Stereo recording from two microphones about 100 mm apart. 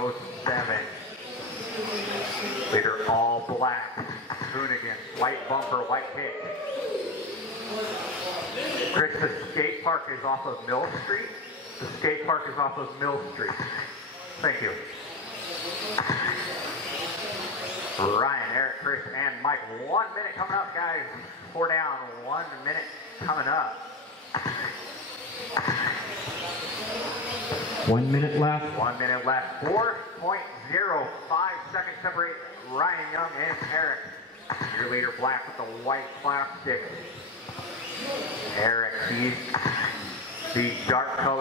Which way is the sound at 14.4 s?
40° left (ahead or behind).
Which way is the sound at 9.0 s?
40° left (ahead or behind).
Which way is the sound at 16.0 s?
40° left (ahead or behind).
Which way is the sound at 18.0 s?
50° left (ahead or behind).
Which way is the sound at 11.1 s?
45° left (ahead or behind).